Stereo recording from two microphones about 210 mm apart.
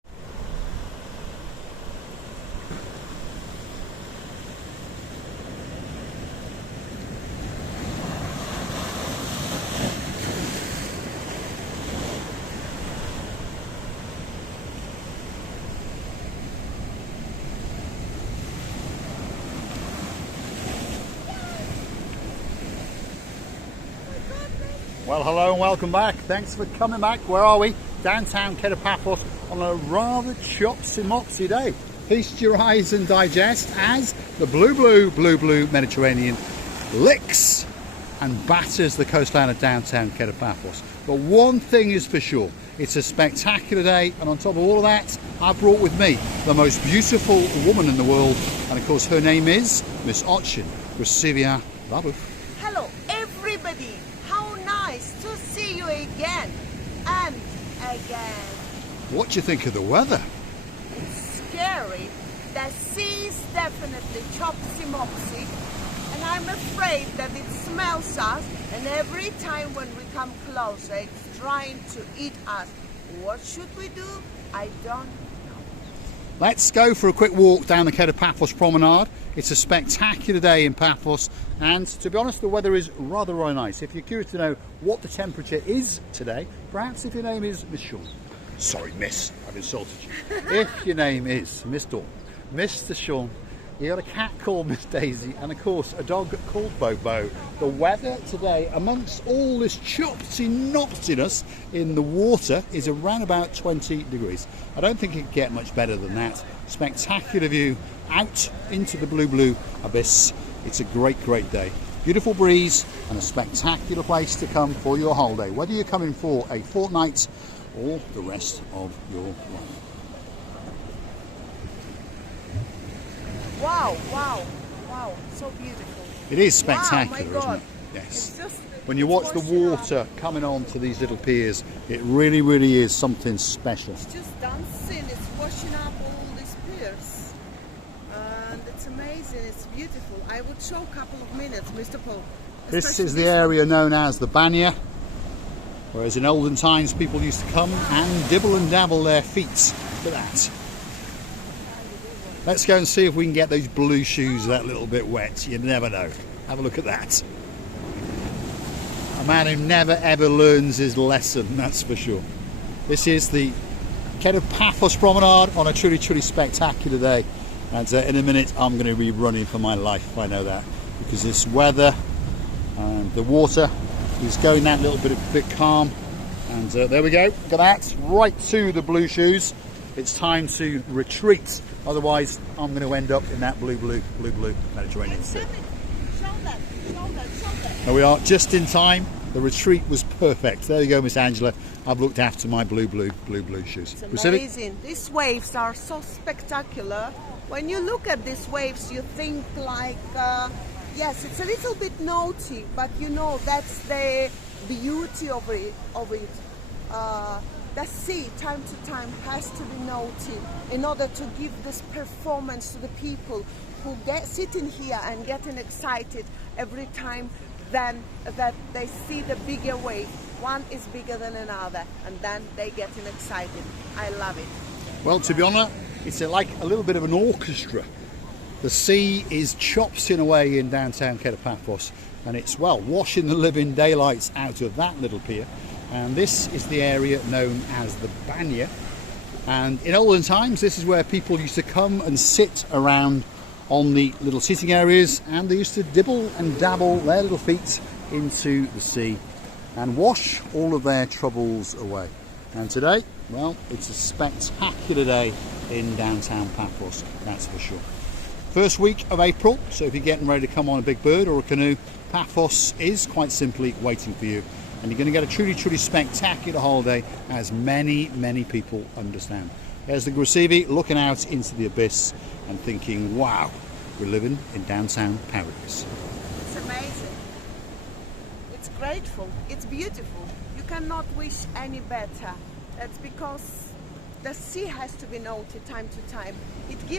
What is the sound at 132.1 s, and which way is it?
Speech, 30° left (ahead or behind).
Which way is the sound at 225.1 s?
60° left (ahead or behind).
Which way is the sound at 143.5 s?
15° left (ahead or behind).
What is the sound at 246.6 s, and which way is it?
Speech, 15° left (ahead or behind).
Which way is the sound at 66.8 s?
5° right (ahead or behind).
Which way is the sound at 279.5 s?
Centre (ahead or behind).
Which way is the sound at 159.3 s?
45° left (ahead or behind).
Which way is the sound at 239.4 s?
40° left (ahead or behind).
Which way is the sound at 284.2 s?
5° left (ahead or behind).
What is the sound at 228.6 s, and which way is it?
Speech, 40° left (ahead or behind).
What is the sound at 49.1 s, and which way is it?
Speech, 50° left (ahead or behind).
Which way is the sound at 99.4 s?
60° left (ahead or behind).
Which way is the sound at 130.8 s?
55° left (ahead or behind).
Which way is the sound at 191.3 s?
40° left (ahead or behind).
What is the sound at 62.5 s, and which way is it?
Vehicle, 5° right (ahead or behind).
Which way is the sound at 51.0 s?
50° left (ahead or behind).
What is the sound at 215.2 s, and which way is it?
Speech, 10° left (ahead or behind).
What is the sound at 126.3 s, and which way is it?
Speech, 40° left (ahead or behind).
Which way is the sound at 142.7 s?
10° left (ahead or behind).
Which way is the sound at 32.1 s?
50° left (ahead or behind).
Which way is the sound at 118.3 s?
25° left (ahead or behind).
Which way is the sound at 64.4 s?
5° right (ahead or behind).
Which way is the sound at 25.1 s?
Centre (ahead or behind).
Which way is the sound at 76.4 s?
40° left (ahead or behind).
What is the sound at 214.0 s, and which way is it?
Speech, 20° left (ahead or behind).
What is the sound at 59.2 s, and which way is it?
Speech, 50° left (ahead or behind).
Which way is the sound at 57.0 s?
Centre (ahead or behind).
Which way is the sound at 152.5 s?
45° left (ahead or behind).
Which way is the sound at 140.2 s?
60° left (ahead or behind).